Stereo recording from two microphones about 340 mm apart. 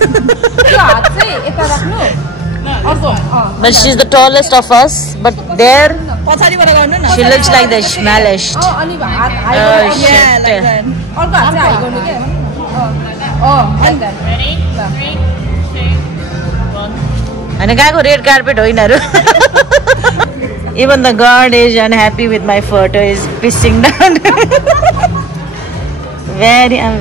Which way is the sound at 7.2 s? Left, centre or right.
Centre.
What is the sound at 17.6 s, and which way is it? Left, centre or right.
A man's voice, centre.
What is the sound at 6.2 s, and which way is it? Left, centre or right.
Speech, centre.